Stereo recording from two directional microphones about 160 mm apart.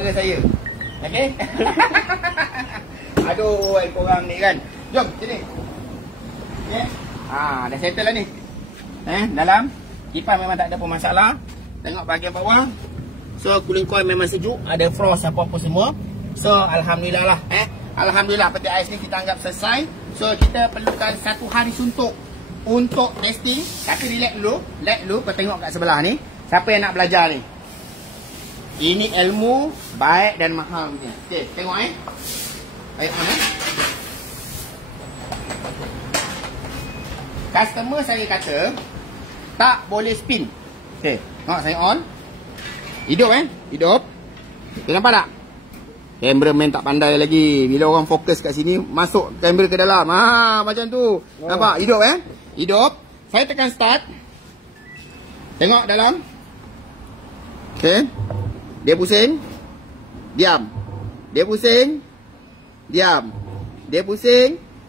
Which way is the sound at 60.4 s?
20° right (ahead or behind).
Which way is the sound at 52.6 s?
40° right (ahead or behind).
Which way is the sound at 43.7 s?
30° right (ahead or behind).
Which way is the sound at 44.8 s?
20° right (ahead or behind).